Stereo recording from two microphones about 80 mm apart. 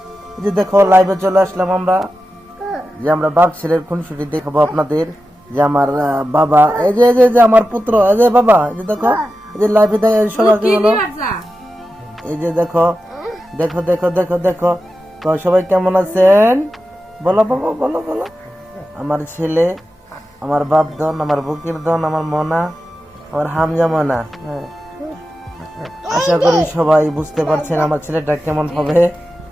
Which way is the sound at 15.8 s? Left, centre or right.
Right.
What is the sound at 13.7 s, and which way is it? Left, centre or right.
Speech, right.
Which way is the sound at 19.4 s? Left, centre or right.
Right.